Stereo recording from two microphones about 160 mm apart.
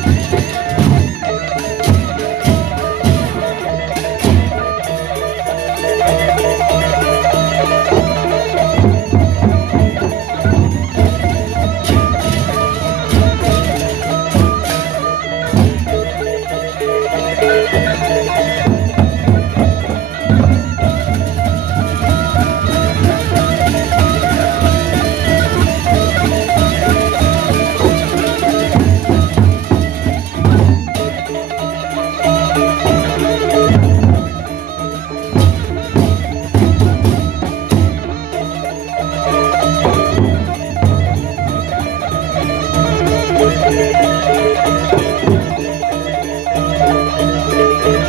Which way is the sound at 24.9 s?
65° right (ahead or behind).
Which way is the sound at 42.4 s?
60° right (ahead or behind).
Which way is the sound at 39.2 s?
60° right (ahead or behind).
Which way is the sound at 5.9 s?
60° right (ahead or behind).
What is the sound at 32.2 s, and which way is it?
Music, 65° right (ahead or behind).